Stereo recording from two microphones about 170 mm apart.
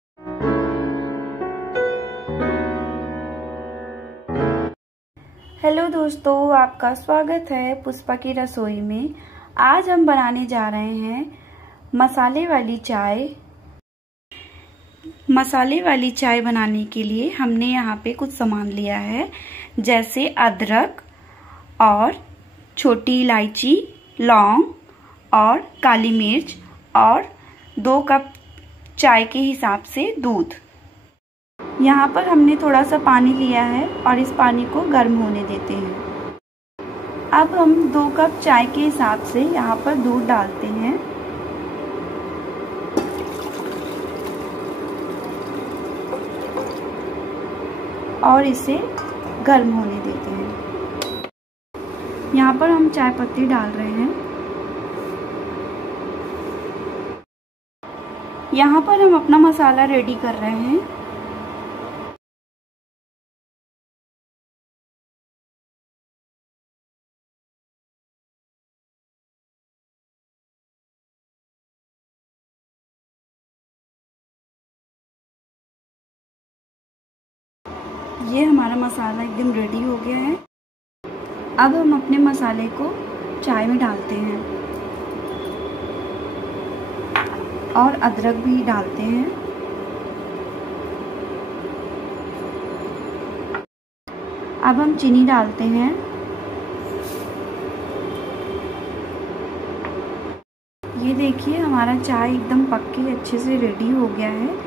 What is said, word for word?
Hello दोस्तों, आपका स्वागत है पुष्पा की रसोई में। आज हम बनाने जा रहे हैं मसाले वाली चाय। मसाले वाली चाय बनाने के लिए हमने यहाँ पे कुछ सामान लिया है, जैसे अदरक और छोटी इलायची, लौंग और काली मिर्च और दो कप चाय के हिसाब से दूध। यहाँ पर हमने थोड़ा सा पानी लिया है और इस पानी को गर्म होने देते हैं। अब हम दो कप चाय के हिसाब से यहाँ पर दूध डालते हैं। और इसे गर्म होने देते हैं। यहाँ पर हम चाय पत्ती डाल रहे हैं। यहाँ पर हम अपना मसाला रेडी कर रहे हैं। ये हमारा मसाला एकदम रेडी हो गया है। अब हम अपने मसाले को चाय में डालते हैं और अदरक भी डालते हैं। अब हम चीनी डालते हैं। ये देखिए, हमारा चाय एकदम पक के अच्छे से रेडी हो गया है।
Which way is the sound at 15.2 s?
10° left (ahead or behind).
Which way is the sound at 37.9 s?
10° right (ahead or behind).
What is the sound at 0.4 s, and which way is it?
Music, 20° left (ahead or behind).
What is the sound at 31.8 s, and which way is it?
A woman's voice, 10° right (ahead or behind).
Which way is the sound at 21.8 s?
10° left (ahead or behind).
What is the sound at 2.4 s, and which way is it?
Music, centre (ahead or behind).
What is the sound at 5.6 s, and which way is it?
A woman's voice, 15° right (ahead or behind).